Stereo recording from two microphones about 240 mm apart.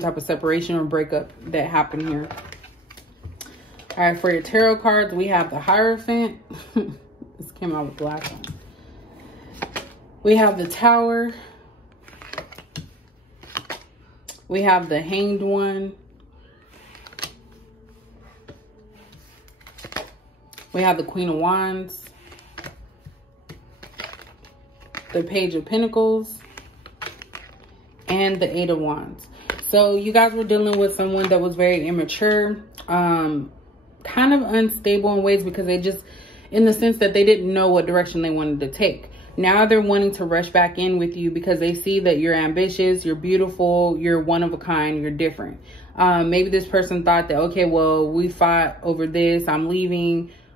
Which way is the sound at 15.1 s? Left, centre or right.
Left.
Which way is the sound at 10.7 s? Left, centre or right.
Centre.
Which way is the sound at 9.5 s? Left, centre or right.
Centre.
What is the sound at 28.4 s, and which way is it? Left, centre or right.
Speech, centre.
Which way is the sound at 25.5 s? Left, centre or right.
Centre.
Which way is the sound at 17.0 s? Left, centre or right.
Right.